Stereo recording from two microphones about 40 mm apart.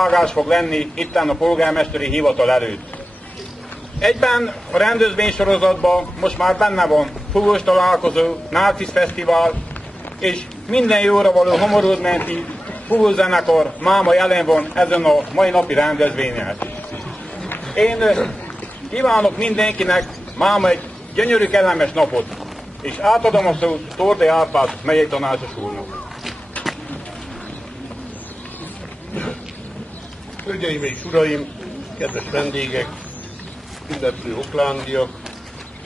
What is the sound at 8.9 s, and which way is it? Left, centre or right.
A man's voice, centre.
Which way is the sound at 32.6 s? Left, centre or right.
Centre.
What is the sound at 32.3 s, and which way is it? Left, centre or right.
Speech, centre.